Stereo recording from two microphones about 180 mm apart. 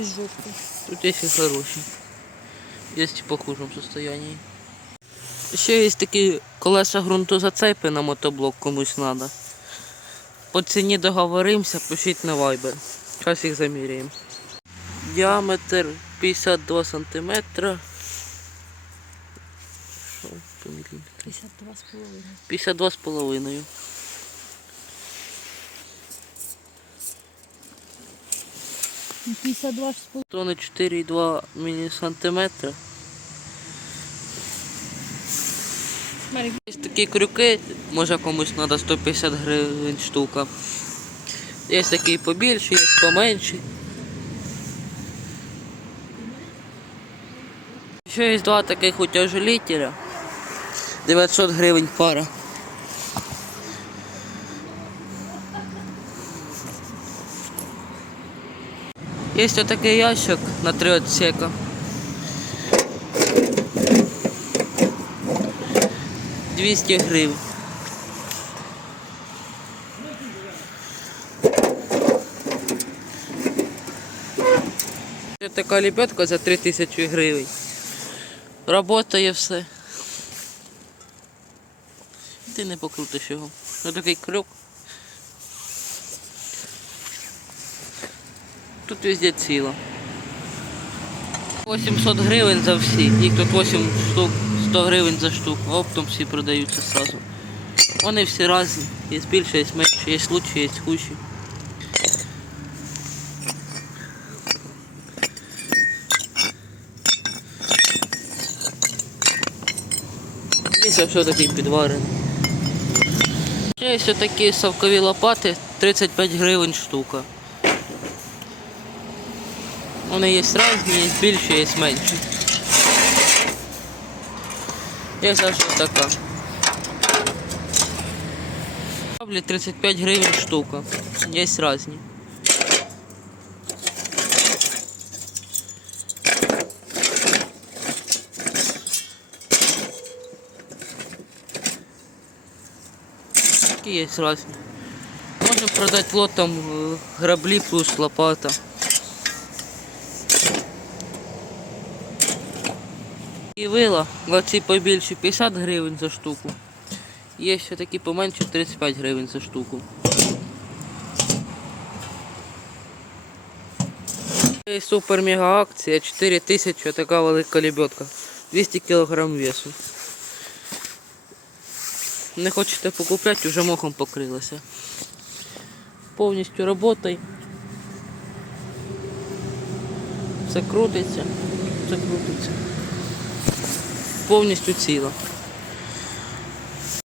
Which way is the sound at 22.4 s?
10° right (ahead or behind).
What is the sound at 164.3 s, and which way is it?
Speech, centre (ahead or behind).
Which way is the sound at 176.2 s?
5° left (ahead or behind).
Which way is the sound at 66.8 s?
5° right (ahead or behind).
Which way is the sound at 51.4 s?
15° left (ahead or behind).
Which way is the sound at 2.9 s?
15° right (ahead or behind).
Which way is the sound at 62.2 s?
10° right (ahead or behind).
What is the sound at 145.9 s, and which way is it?
Speech, centre (ahead or behind).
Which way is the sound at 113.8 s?
5° right (ahead or behind).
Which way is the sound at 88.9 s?
5° right (ahead or behind).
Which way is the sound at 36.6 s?
Centre (ahead or behind).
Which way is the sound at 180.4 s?
Centre (ahead or behind).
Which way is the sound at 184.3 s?
5° right (ahead or behind).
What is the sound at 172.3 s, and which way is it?
Speech, 5° right (ahead or behind).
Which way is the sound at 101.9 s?
30° right (ahead or behind).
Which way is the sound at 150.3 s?
40° right (ahead or behind).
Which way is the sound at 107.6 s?
35° right (ahead or behind).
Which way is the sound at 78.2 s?
5° right (ahead or behind).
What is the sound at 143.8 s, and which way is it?
Speech, 5° right (ahead or behind).